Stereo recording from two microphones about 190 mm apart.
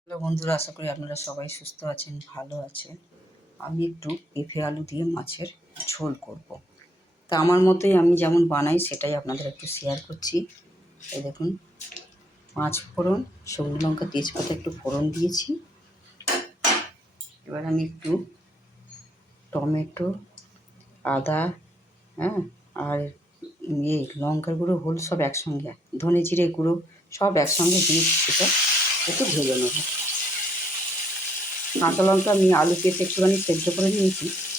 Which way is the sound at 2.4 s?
10° left (ahead or behind).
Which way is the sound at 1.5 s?
30° left (ahead or behind).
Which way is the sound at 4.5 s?
20° left (ahead or behind).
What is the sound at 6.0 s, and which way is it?
Speech, centre (ahead or behind).